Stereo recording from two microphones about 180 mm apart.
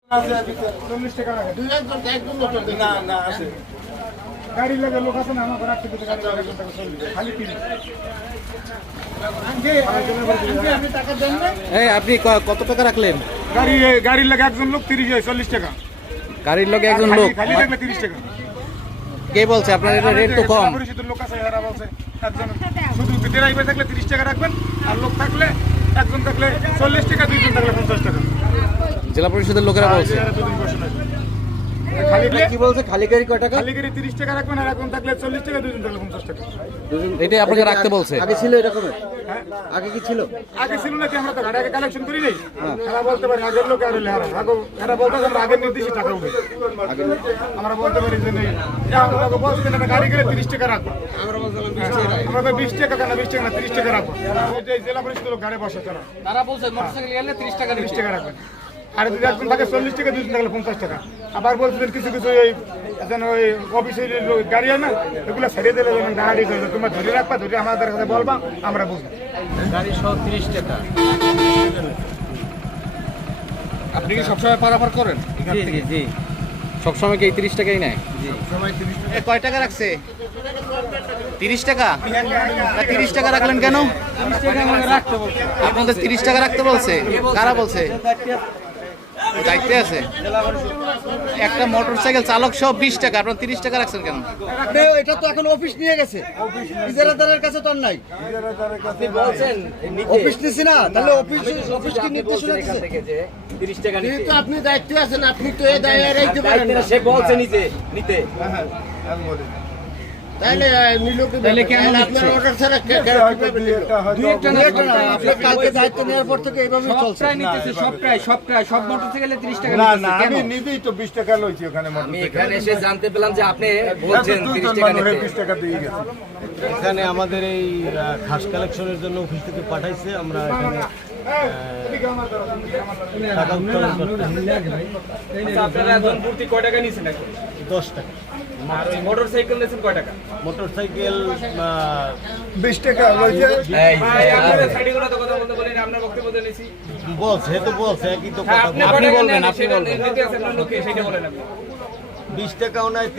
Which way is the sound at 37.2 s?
20° left (ahead or behind).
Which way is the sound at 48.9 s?
10° left (ahead or behind).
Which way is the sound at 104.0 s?
60° left (ahead or behind).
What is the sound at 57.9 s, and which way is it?
A man's voice, 10° left (ahead or behind).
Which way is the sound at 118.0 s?
35° right (ahead or behind).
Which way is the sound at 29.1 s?
20° left (ahead or behind).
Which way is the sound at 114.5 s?
50° left (ahead or behind).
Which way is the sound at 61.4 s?
10° left (ahead or behind).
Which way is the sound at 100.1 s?
60° left (ahead or behind).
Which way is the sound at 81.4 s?
Centre (ahead or behind).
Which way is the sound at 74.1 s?
80° left.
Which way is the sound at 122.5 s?
60° right (ahead or behind).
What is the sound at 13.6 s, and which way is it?
A man's voice, 10° left (ahead or behind).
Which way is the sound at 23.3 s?
5° left (ahead or behind).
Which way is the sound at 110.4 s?
60° left (ahead or behind).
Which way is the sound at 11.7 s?
20° left (ahead or behind).